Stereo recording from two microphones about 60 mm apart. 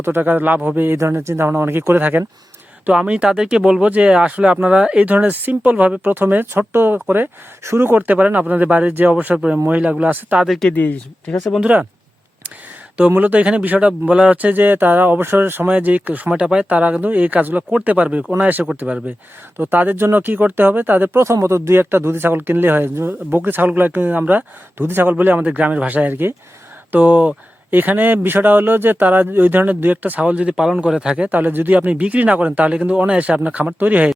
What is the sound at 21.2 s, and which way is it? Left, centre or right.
Speech, right.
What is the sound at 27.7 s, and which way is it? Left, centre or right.
Speech, right.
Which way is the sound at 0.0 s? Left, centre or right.
Right.